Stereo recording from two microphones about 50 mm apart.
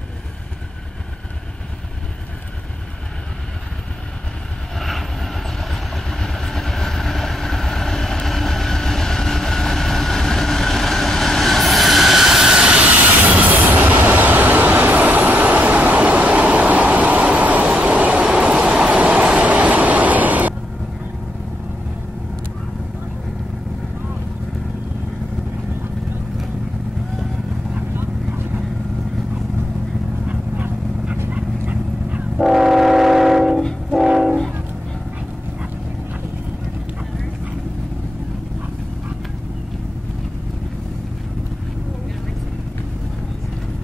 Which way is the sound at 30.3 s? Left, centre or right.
Right.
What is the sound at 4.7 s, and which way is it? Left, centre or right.
Vehicle, centre.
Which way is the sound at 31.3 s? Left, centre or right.
Right.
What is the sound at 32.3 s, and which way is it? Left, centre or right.
Train, centre.